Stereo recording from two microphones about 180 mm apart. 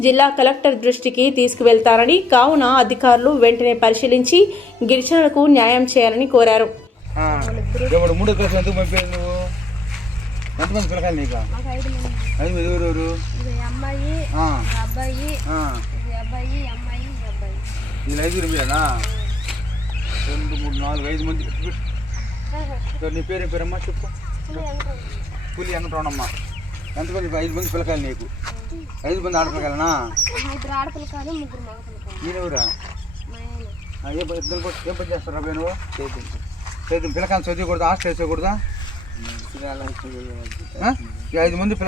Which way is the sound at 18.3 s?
30° right (ahead or behind).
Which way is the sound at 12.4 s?
45° right (ahead or behind).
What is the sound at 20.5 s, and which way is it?
Speech, 30° right (ahead or behind).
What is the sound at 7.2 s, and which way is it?
Vehicle, 50° right (ahead or behind).